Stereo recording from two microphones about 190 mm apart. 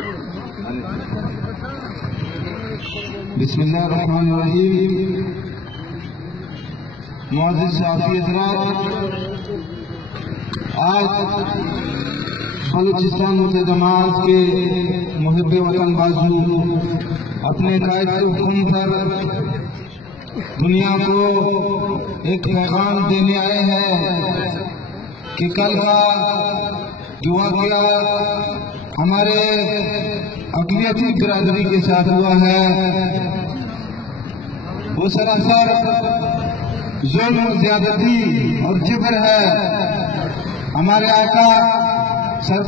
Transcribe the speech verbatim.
बिस्मिल्लाहिर्रहमानिर्रहीम। मुअज़्ज़िज़ साफ़ी हज़रात, आज बलूचिस्तान मुतज़मात के मुहिब्बे वतन बाज़ू अपने कायद के हुक्म पर दुनिया को एक पैगाम देने आए हैं कि कल का जो वाक़या हमारे अक़लियती बिरादरी के साथ हुआ है वो सरासर जुल्म, ज़्यादती और जिब्र है। हमारे आका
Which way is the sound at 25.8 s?
40° left (ahead or behind).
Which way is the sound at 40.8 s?
40° left (ahead or behind).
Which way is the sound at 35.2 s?
40° left (ahead or behind).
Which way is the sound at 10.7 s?
35° left (ahead or behind).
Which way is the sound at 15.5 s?
45° left (ahead or behind).